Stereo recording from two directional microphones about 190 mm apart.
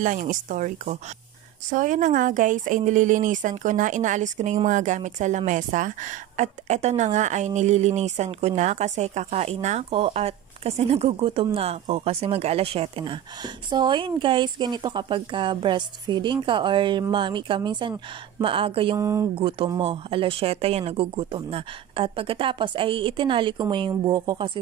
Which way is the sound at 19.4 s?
25° right (ahead or behind).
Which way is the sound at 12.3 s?
30° right (ahead or behind).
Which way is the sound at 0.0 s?
40° right (ahead or behind).